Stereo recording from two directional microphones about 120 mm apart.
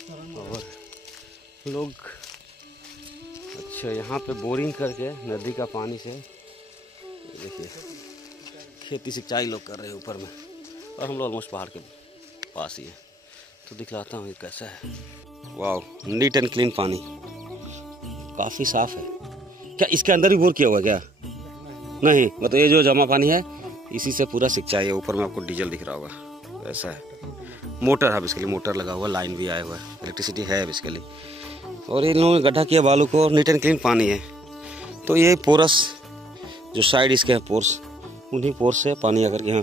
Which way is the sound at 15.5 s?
15° right (ahead or behind).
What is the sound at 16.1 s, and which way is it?
Speech, 30° right (ahead or behind).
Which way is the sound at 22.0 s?
90° right.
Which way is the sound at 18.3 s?
90° right.